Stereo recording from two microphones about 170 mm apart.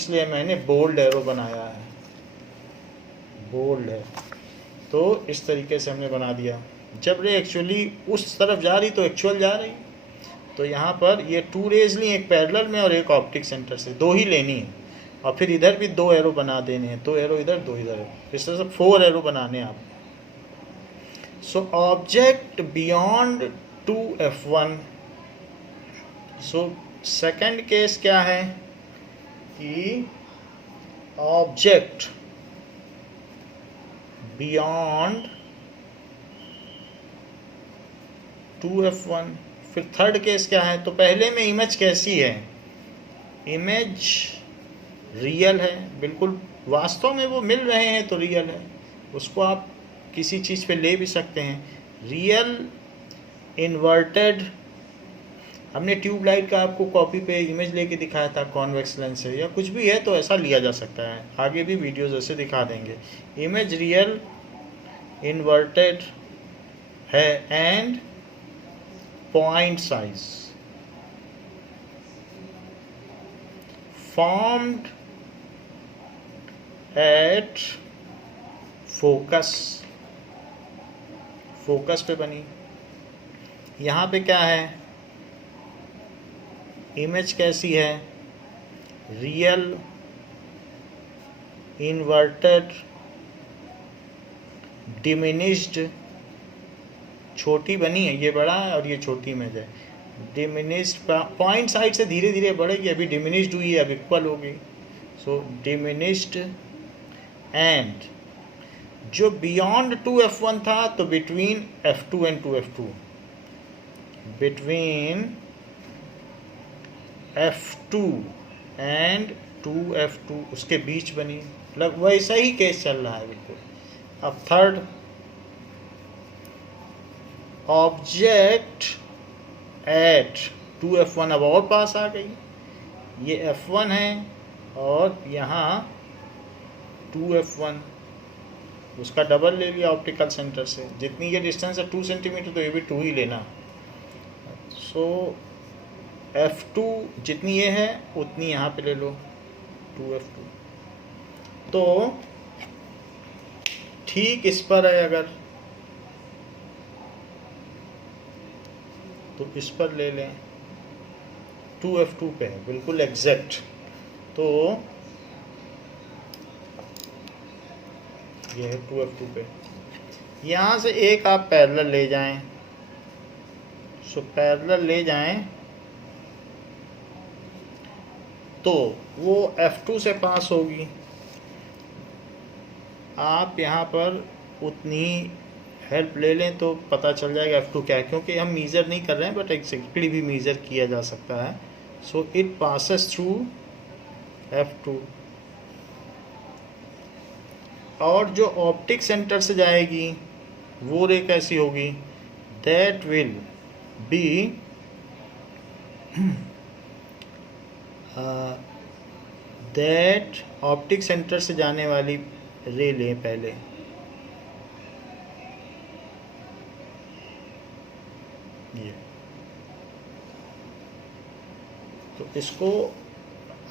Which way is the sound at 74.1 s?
55° right (ahead or behind).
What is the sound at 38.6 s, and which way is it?
Speech, 50° right (ahead or behind).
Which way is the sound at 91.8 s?
50° right (ahead or behind).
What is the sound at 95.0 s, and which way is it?
Speech, 50° right (ahead or behind).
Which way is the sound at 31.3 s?
55° right (ahead or behind).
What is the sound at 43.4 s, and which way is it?
Speech, 60° right (ahead or behind).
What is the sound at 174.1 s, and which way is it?
Speech, 55° right (ahead or behind).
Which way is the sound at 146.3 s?
55° right (ahead or behind).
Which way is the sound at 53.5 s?
55° right (ahead or behind).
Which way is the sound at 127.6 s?
60° right (ahead or behind).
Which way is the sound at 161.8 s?
45° right (ahead or behind).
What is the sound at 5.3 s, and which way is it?
A man's voice, 45° right (ahead or behind).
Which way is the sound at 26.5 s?
55° right (ahead or behind).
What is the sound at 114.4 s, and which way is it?
A man's voice, 55° right (ahead or behind).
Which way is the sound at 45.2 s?
55° right (ahead or behind).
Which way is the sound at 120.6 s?
50° right (ahead or behind).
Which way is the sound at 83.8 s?
55° right (ahead or behind).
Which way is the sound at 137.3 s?
55° right (ahead or behind).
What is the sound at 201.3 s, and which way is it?
Speech, 45° right (ahead or behind).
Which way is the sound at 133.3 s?
55° right (ahead or behind).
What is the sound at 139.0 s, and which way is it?
Speech, 55° right (ahead or behind).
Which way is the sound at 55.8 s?
50° right (ahead or behind).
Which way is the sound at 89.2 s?
55° right (ahead or behind).